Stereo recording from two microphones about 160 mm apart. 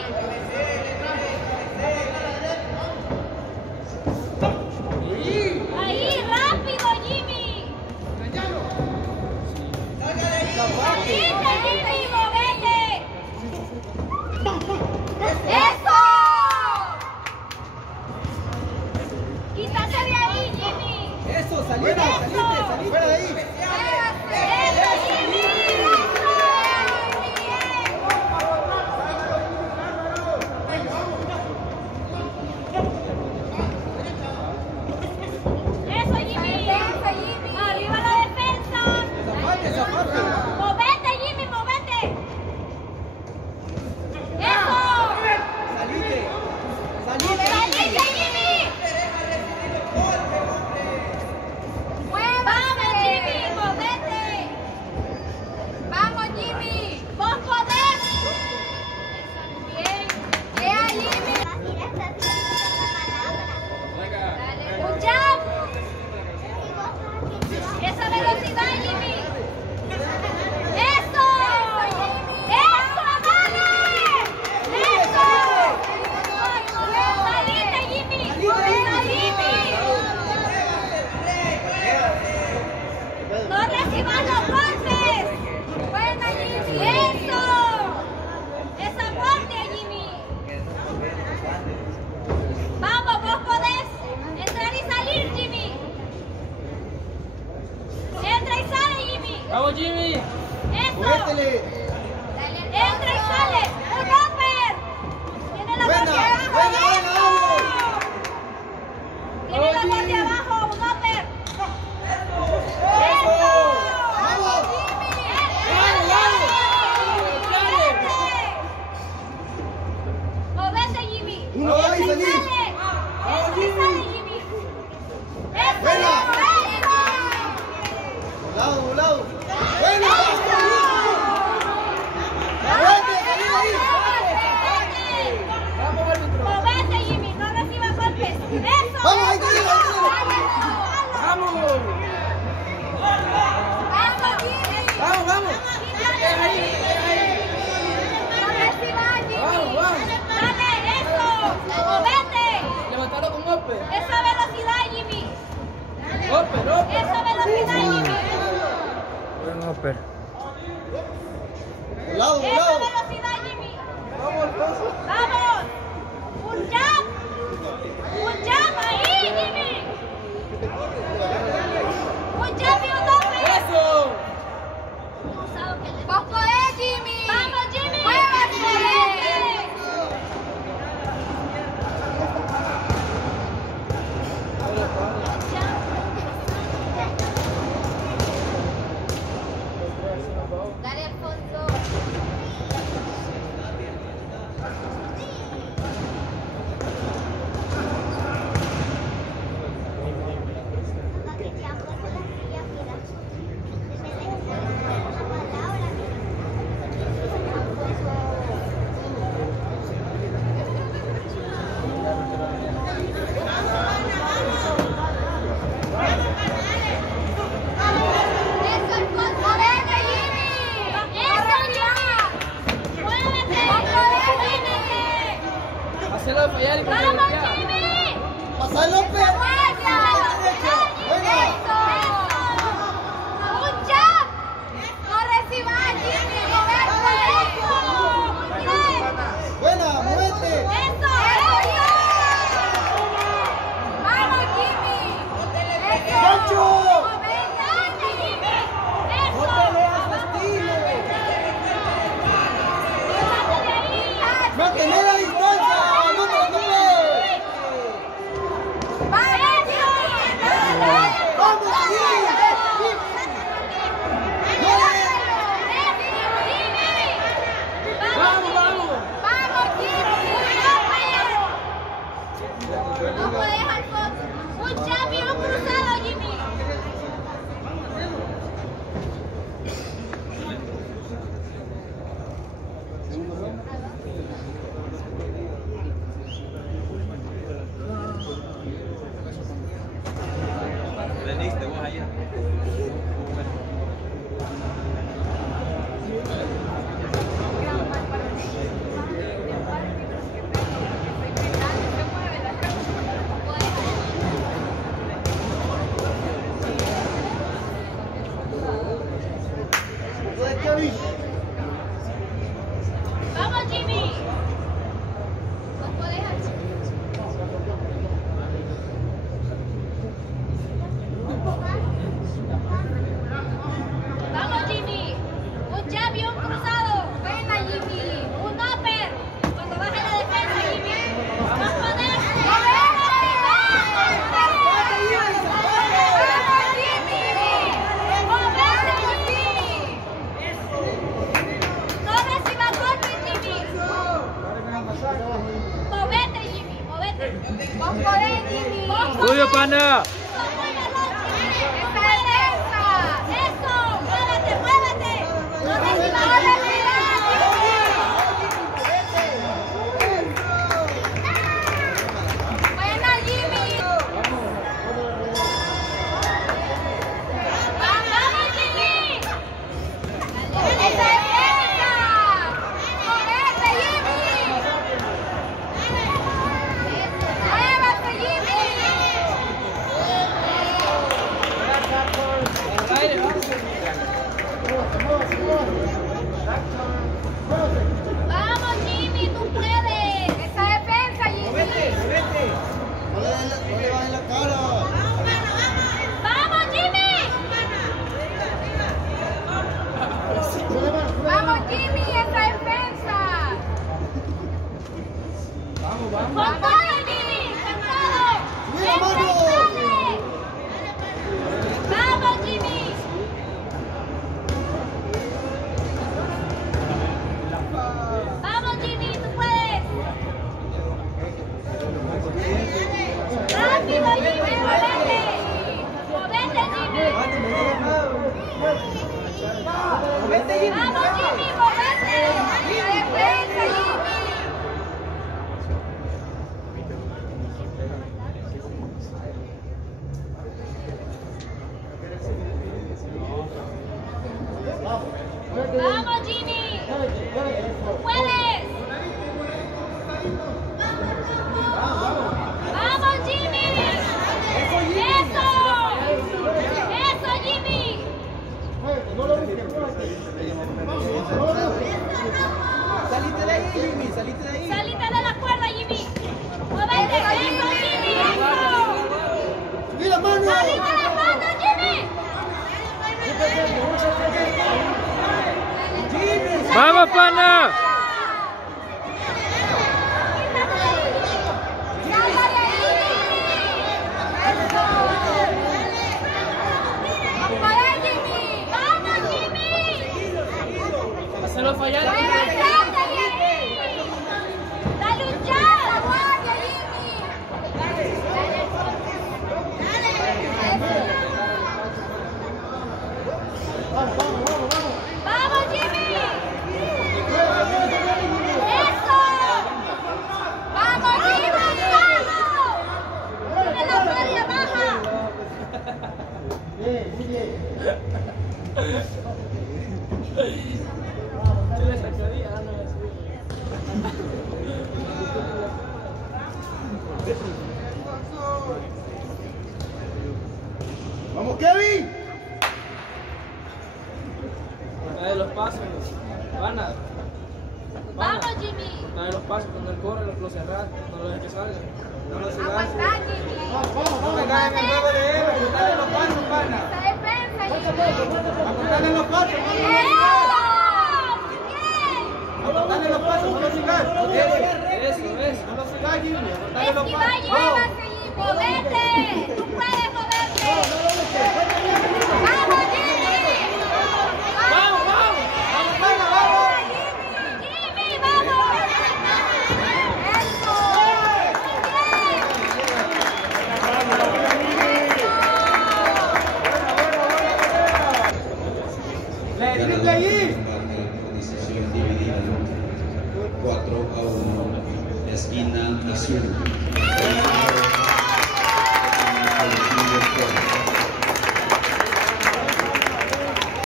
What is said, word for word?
Ahí, rápido, Jimmy. ¡Salita, Jimmy, movete! ¡Eso! ¡Quítate de ahí, Jimmy! ¡Eso, salite, salite, salite! ¡Fuera de ahí! ¡Eso, Jimmy! ¡Vamos, Jimmy! ¡Eso! ¡Muévete! ¡Entra y sale! ¡Un romper! ¡Tiene la parte abajo! ¡Eso! ¡Tiene la parte abajo! ¡Un romper! ¡Eso! ¡Vamos, Jimmy! ¡Dale, dale! ¡Movete, Jimmy! ¡Uno va y salí! ¡Entra y sale, Jimmy! ¡Eso! ¡Un lado, un lado! ¡Bueno! ¡Vamos, árbitro! ¡Movete, Jimmy! ¡No reciba golpes! ¡Eso! ¡Vamos, ahí tiene, ahí tiene! ¡Vamos! ¡Vamos, Jimmy! ¡Vamos, vamos! ¡No reciba, Jimmy! ¡Vamos, vamos! ¡Dale, eso! ¡Movete! ¡Levantarlo con golpe! ¡Esa velocidad, Jimmy! ¡Golpe, golpe! ¡Esa velocidad, Jimmy! Bueno, pero... Volado, volado. ¡Esa velocidad, Jimmy! ¡Vamos, entonces! ¡Vamos! ¡Un jump! ¡Un jump ahí, Jimmy! ¡Un jump y un doble! ¡Eso! ¡Vas a poder, Jimmy! ¡Vamos, Jimmy! ¡Muévate! Dale, Alfonso. ¡Vamos, Jimmy! ¡Pasa, López! ¡Un jump! ¡No recibas, Jimmy! ¡Moverte! ¡Eso! ¡Buena, movete! ¡Eso! ¡Eso! ¡Vamos, Jimmy! ¡Eso! ¡Movete, Jimmy! ¡Eso! ¡No te veas su estilo! ¡Mantener la distancia! No puedes, Alfonso. Un champion cruzado, Jimmy. Veniste vos allá. ¡Vamos, Jimmy! ¿Vos podés hacer? ¡Vamos, Jimmy! ¡Un jab y un cruzado! ¡Buena, Jimmy! ¡Un upper! Cuando baje la defensa, Jimmy. ¡Vamos a poner! ¡Vos podés, Jimmy! ¡Tuyo, pana! ¡Esa defensa! ¡Eso! ¡Muévete, muévete! ¡No te quitas de mirar, Jimmy! ¡Buena, Jimmy! ¡Vamos, Jimmy! ¡Esa defensa! ¡Movete, Jimmy! Vamos, Jimmy, tú puedes. Esa defensa, Jimmy. Vete, vete. No le bajes la cara. Vamos, Jimmy. Vamos, Jimmy, esa defensa. Vamos, vamos. Con todo, Jimmy. Con todo. Vamos, Jimmy. Vamos, Jimmy, tú puedes. Rápido, Jimmy, movete. Movete, Jimmy. Vamos, Jimmy, movete. La defensa, Jimmy. Vamos, Jimmy. Tú puedes. Vamos, Jimmy. Eso. Eso, Jimmy. Salite de ahí, Jimmy. Salite de ahí. Salite de la cuerda, Jimmy. Movete. Eso, Jimmy. Eso. Subí la mano. Salite la mano, Jimmy. ¡Vamos, pana! ¡Vamos, Jimmy! ¡Hacelo fallar! ¡Dale un jab! ¡Aguanta, Jimmy! ¡Vamos, vamos, vamos! ¡Vamos, Jimmy! ¡Eso! ¡Vamos, Jimmy! ¡Vamos! ¡Dale la guardia baja! ¡Bien, bien! ¡Vamos, Kevin! De los pasos, van a. Vamos, Jimmy. De los pasos, cuando él corre, lo, lo cerrás, no lo dejes que salga. No lo cerrás. Aguantá, Jimmy. Vamos, vamos, no me caen en el juego de él, aguantale los pasos, pana. Esa defensa, Jimmy. Aguantale los pasos, aguantale los pasos, no lo sigas. Eso, eso. No lo sigas, Jimmy. Aguantale los pasos. ¡Movete! ¡Tú puedes moverte! ¡Vamos, Jimmy! ¡Vamos, vamos! ¡Vamos, pana, vamos! ¡Jimmy, vamos! ¡Eso! ¡Le triple allí! Organización dividida. cuatro a uno. Esquina azul.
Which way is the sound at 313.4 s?
5° left (ahead or behind).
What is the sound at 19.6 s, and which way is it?
Children playing, 5° right (ahead or behind).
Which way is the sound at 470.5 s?
Centre (ahead or behind).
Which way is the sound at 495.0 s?
5° left (ahead or behind).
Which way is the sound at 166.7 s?
5° left (ahead or behind).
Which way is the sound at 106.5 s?
40° right (ahead or behind).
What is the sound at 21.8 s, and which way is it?
Chatter, 60° right (ahead or behind).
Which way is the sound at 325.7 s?
5° left (ahead or behind).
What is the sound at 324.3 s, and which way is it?
Chatter, 5° left (ahead or behind).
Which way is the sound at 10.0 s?
50° left (ahead or behind).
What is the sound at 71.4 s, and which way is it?
Run, 5° left (ahead or behind).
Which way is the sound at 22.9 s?
55° right (ahead or behind).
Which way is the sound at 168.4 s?
5° left (ahead or behind).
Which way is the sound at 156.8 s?
Centre (ahead or behind).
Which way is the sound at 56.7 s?
5° right (ahead or behind).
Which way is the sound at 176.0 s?
5° left (ahead or behind).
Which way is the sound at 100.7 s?
5° left (ahead or behind).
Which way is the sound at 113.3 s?
40° right (ahead or behind).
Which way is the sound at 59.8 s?
5° right (ahead or behind).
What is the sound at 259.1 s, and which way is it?
Children playing, 15° left (ahead or behind).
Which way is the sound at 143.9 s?
15° left (ahead or behind).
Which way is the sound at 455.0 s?
Centre (ahead or behind).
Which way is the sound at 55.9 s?
5° left (ahead or behind).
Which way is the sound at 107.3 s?
5° left (ahead or behind).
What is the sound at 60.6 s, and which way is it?
Children playing, 5° left (ahead or behind).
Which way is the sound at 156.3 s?
30° right (ahead or behind).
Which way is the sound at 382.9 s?
40° right (ahead or behind).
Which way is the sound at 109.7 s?
5° right (ahead or behind).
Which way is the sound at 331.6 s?
Centre (ahead or behind).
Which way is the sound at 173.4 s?
35° right (ahead or behind).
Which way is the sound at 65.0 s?
Centre (ahead or behind).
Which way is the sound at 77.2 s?
5° left (ahead or behind).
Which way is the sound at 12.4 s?
5° left (ahead or behind).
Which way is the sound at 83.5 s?
Centre (ahead or behind).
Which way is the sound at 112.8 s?
30° right (ahead or behind).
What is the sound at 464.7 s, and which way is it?
Chatter, centre (ahead or behind).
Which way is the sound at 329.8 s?
Centre (ahead or behind).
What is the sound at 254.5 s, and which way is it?
Chatter, 35° right (ahead or behind).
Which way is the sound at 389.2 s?
Centre (ahead or behind).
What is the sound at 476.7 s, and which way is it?
Speech, 5° left (ahead or behind).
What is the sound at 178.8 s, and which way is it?
Children playing, centre (ahead or behind).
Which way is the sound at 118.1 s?
Centre (ahead or behind).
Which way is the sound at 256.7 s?
40° right (ahead or behind).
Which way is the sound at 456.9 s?
Centre (ahead or behind).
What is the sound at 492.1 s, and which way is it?
Chatter, 5° left (ahead or behind).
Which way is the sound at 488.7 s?
5° left (ahead or behind).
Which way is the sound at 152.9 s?
30° right (ahead or behind).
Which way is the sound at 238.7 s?
5° right (ahead or behind).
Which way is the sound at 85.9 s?
10° left (ahead or behind).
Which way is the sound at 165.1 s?
5° left (ahead or behind).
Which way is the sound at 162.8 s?
5° left (ahead or behind).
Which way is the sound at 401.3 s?
10° left (ahead or behind).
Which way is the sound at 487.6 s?
10° left (ahead or behind).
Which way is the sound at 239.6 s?
50° right (ahead or behind).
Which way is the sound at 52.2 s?
5° left (ahead or behind).